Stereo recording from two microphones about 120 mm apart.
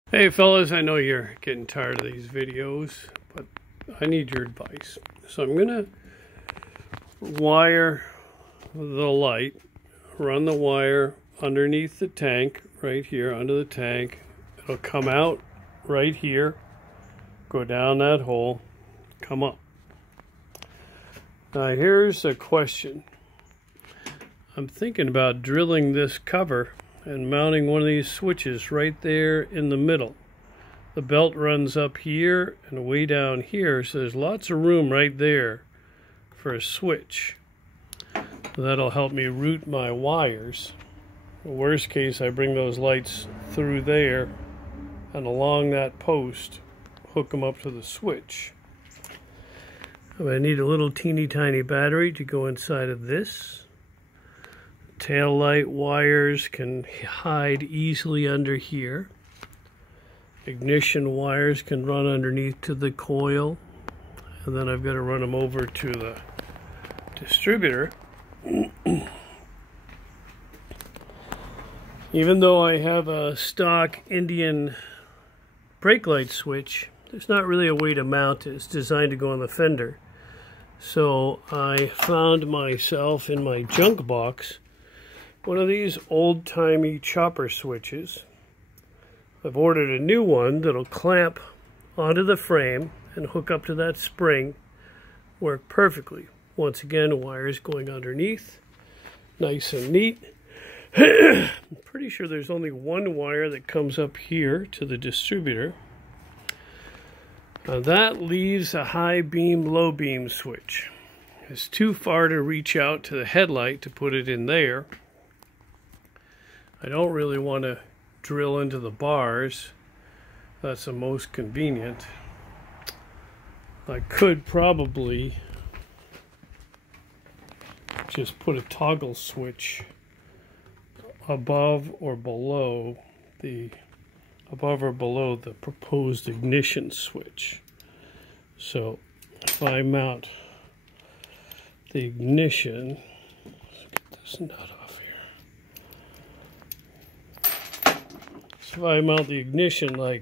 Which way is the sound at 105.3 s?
40° left (ahead or behind).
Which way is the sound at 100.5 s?
20° left (ahead or behind).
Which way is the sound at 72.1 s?
45° left (ahead or behind).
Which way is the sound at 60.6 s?
55° left (ahead or behind).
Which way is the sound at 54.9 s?
20° left (ahead or behind).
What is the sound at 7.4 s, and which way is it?
Speech, 25° left (ahead or behind).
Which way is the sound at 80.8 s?
35° left (ahead or behind).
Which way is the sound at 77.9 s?
35° left (ahead or behind).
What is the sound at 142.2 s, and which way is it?
Speech, 70° left (ahead or behind).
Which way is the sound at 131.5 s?
90° left.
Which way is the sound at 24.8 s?
35° left (ahead or behind).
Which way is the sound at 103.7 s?
35° left (ahead or behind).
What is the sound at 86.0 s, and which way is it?
A man's voice, 25° left (ahead or behind).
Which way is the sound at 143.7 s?
65° left (ahead or behind).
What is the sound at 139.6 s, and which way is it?
Speech, 55° left (ahead or behind).